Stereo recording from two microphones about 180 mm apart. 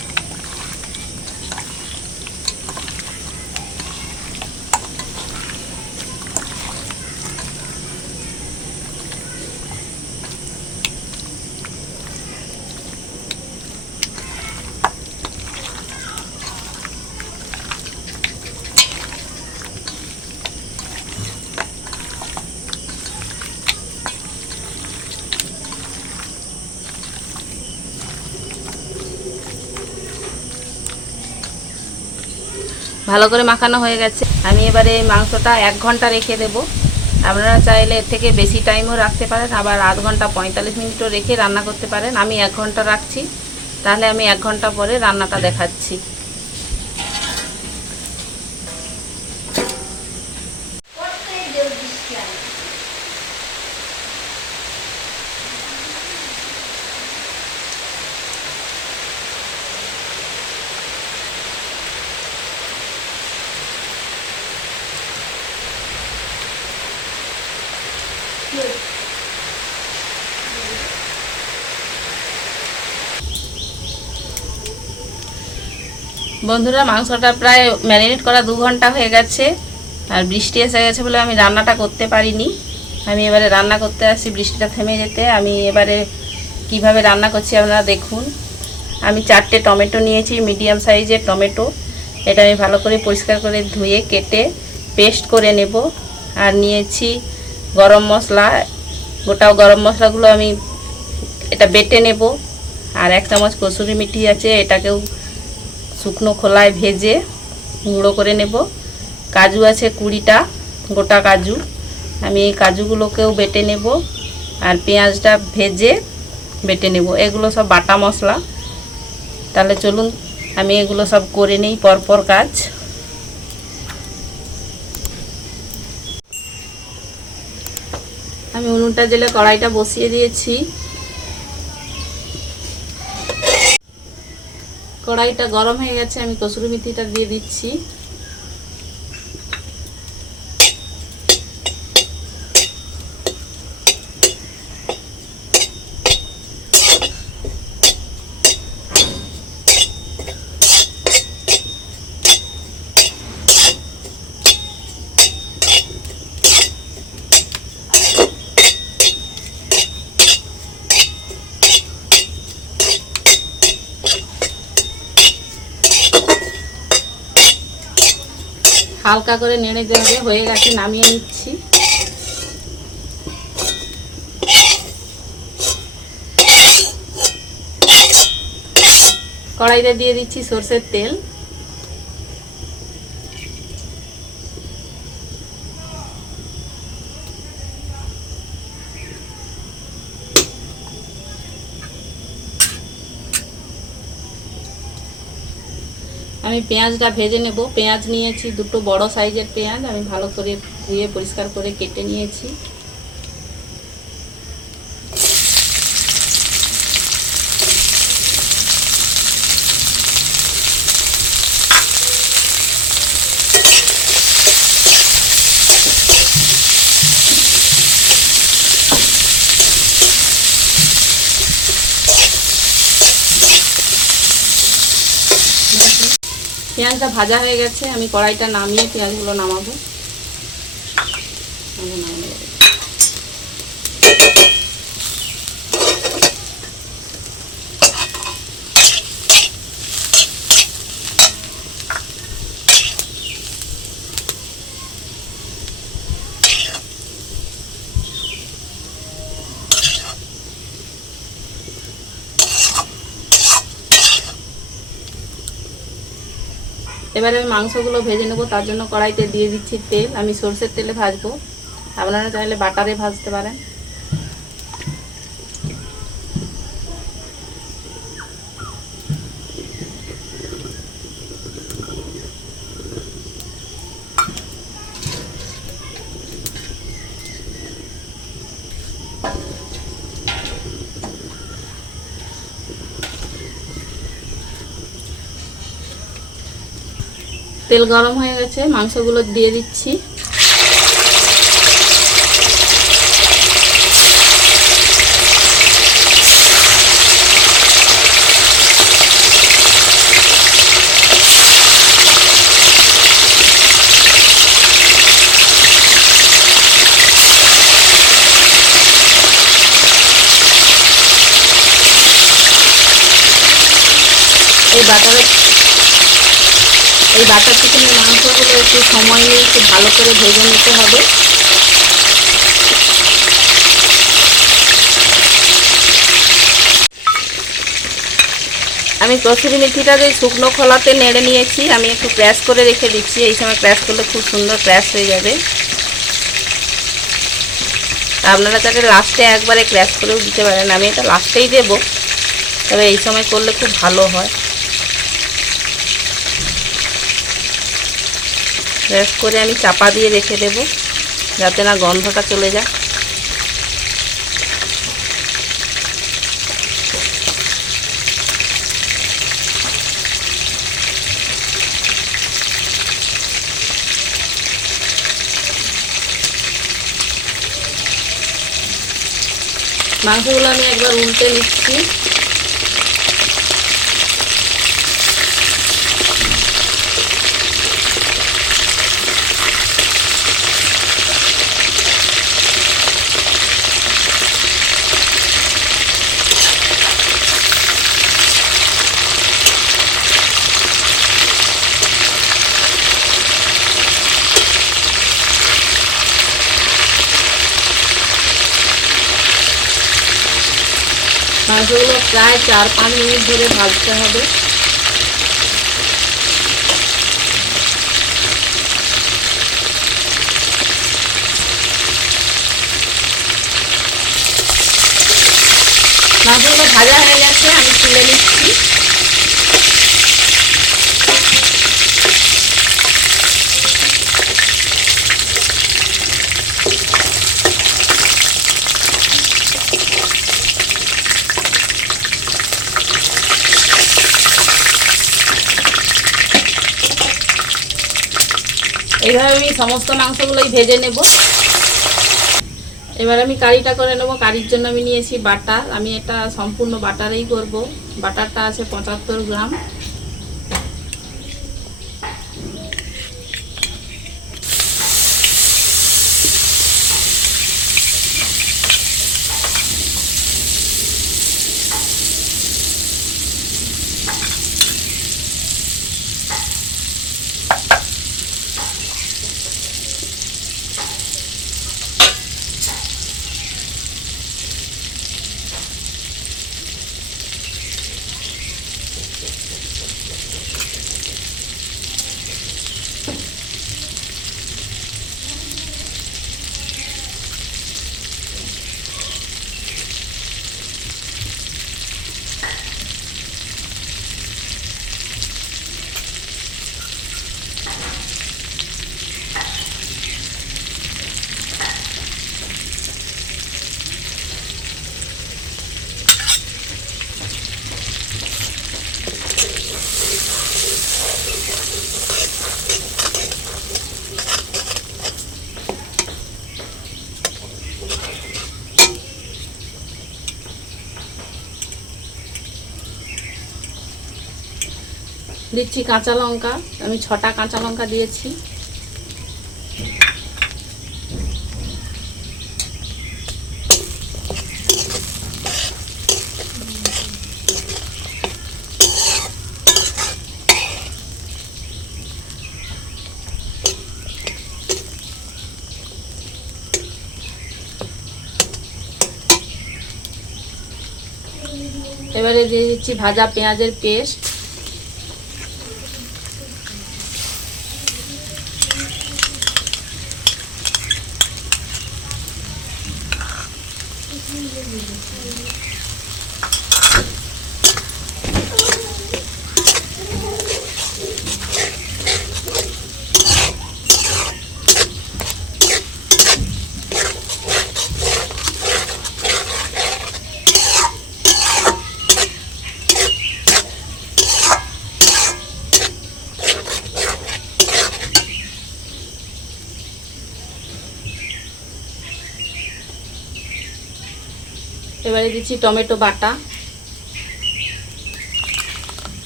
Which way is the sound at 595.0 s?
25° right (ahead or behind).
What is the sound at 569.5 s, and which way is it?
Stir, 20° right (ahead or behind).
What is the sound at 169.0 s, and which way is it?
Speech, 20° right (ahead or behind).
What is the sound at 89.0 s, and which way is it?
Speech, 10° left (ahead or behind).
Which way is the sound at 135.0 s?
20° right (ahead or behind).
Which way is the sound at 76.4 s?
Centre (ahead or behind).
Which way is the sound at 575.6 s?
10° right (ahead or behind).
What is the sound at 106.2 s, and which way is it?
Speech, centre (ahead or behind).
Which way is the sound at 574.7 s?
5° right (ahead or behind).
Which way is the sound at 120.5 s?
5° right (ahead or behind).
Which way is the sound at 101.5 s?
5° left (ahead or behind).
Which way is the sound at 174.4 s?
Centre (ahead or behind).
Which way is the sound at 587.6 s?
5° right (ahead or behind).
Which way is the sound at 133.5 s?
5° left (ahead or behind).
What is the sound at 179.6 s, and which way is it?
A woman's voice, 15° right (ahead or behind).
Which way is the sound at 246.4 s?
Centre (ahead or behind).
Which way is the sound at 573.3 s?
Centre (ahead or behind).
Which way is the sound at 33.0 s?
Centre (ahead or behind).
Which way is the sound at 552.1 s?
20° right (ahead or behind).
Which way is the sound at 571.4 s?
5° right (ahead or behind).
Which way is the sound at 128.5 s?
15° right (ahead or behind).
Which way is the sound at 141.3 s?
5° right (ahead or behind).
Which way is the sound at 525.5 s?
20° right (ahead or behind).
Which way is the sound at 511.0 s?
10° right (ahead or behind).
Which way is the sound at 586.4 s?
5° right (ahead or behind).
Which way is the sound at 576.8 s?
5° right (ahead or behind).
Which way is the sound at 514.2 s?
5° right (ahead or behind).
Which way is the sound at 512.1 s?
10° right (ahead or behind).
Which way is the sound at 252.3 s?
Centre (ahead or behind).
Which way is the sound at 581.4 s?
Centre (ahead or behind).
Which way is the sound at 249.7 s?
Centre (ahead or behind).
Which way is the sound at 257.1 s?
15° right (ahead or behind).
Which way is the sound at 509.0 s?
10° right (ahead or behind).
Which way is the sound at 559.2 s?
10° right (ahead or behind).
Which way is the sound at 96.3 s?
5° left (ahead or behind).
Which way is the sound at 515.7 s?
Centre (ahead or behind).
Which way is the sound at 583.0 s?
5° right (ahead or behind).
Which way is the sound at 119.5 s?
Centre (ahead or behind).